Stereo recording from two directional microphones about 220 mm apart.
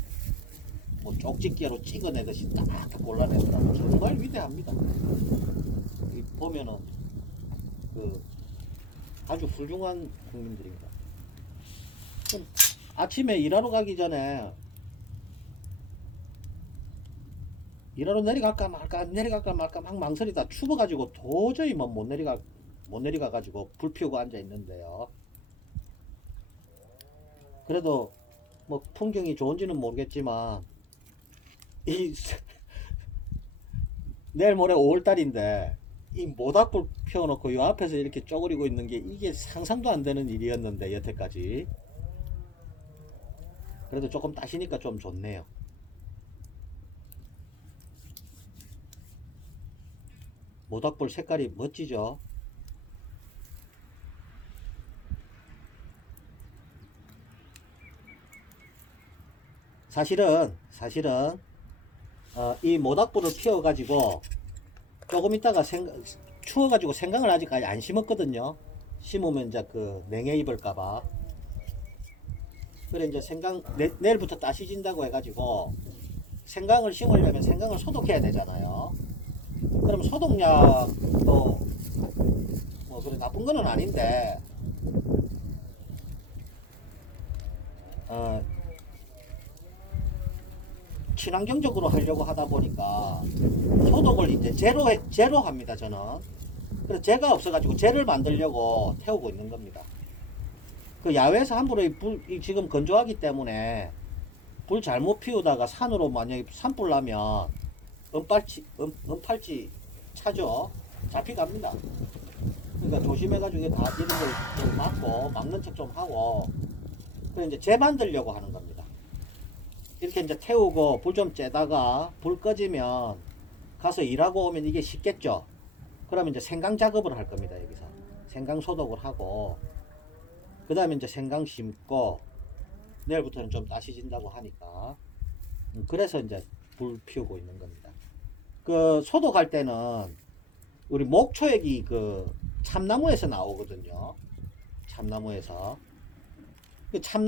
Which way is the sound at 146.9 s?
35° left (ahead or behind).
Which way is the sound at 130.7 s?
35° left (ahead or behind).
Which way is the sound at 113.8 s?
15° left (ahead or behind).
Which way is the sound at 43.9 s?
35° left (ahead or behind).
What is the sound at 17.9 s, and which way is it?
A man's voice, 35° left (ahead or behind).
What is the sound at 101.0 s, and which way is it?
Speech, 35° left (ahead or behind).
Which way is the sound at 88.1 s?
35° left (ahead or behind).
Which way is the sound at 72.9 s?
30° left (ahead or behind).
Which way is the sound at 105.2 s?
35° left (ahead or behind).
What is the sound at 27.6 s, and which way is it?
Speech, 35° left (ahead or behind).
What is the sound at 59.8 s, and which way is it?
Speech, 35° left (ahead or behind).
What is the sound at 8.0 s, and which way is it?
A man's voice, 35° left (ahead or behind).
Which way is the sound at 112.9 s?
35° left (ahead or behind).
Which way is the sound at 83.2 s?
35° left (ahead or behind).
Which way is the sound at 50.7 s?
35° left (ahead or behind).